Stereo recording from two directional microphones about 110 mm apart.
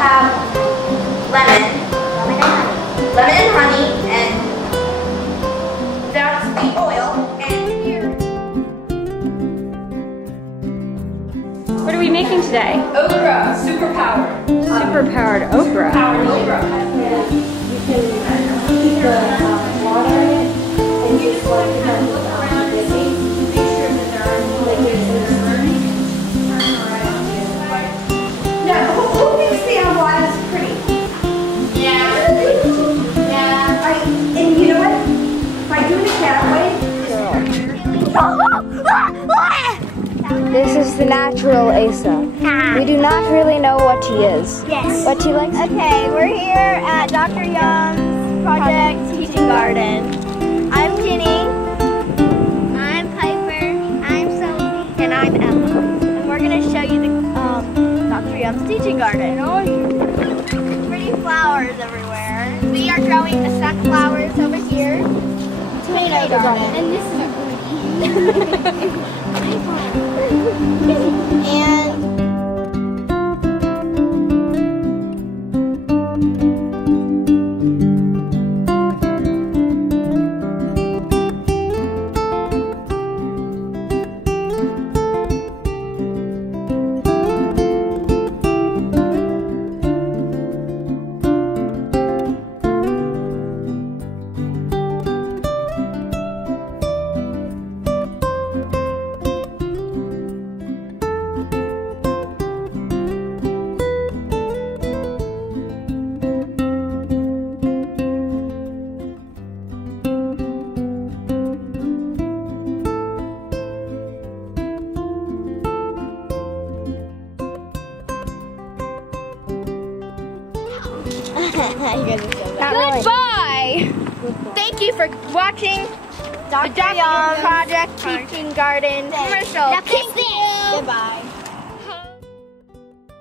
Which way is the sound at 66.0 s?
40° left (ahead or behind).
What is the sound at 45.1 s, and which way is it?
A woman's voice, 20° left (ahead or behind).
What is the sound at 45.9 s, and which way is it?
Speech, 5° left (ahead or behind).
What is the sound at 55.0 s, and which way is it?
Music, centre (ahead or behind).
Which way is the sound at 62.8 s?
5° right (ahead or behind).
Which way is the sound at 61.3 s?
5° right (ahead or behind).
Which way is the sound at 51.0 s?
5° left (ahead or behind).